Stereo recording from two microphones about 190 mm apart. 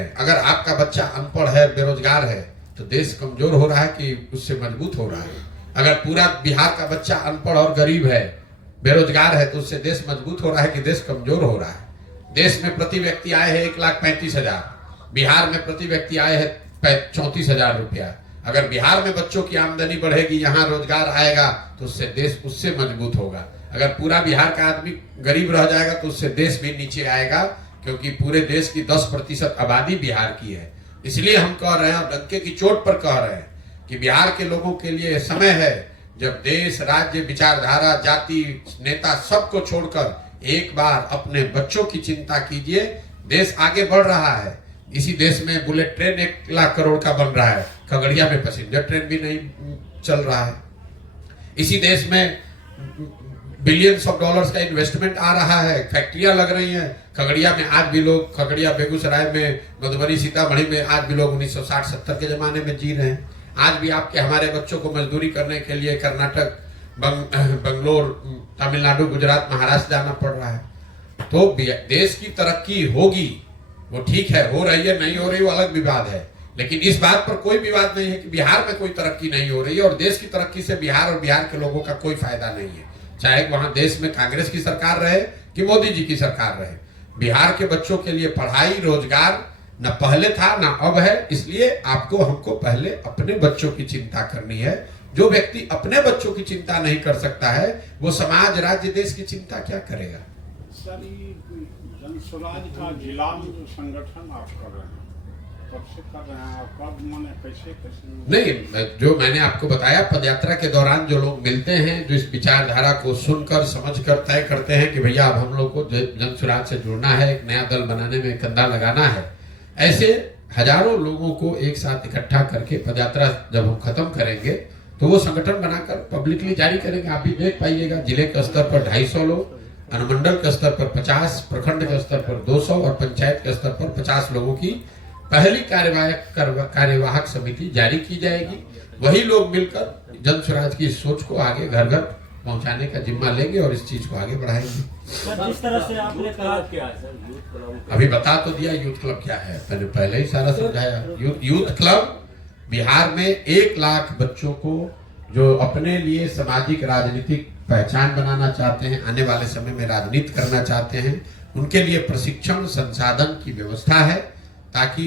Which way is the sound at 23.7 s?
55° left (ahead or behind).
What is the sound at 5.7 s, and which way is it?
Speech, 55° left (ahead or behind).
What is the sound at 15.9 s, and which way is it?
A man's voice, 55° left (ahead or behind).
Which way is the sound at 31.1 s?
55° left (ahead or behind).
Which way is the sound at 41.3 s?
55° left (ahead or behind).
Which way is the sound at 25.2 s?
55° left (ahead or behind).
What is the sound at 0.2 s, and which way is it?
A man's voice, 55° left (ahead or behind).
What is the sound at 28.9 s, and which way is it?
A man's voice, 55° left (ahead or behind).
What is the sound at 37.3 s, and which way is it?
A man's voice, 55° left (ahead or behind).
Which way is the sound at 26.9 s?
55° left (ahead or behind).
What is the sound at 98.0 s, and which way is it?
A man's voice, 55° left (ahead or behind).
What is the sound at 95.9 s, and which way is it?
A man's voice, 55° left (ahead or behind).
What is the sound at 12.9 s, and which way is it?
Speech, 55° left (ahead or behind).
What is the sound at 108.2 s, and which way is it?
A man's voice, 55° left (ahead or behind).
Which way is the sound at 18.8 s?
55° left (ahead or behind).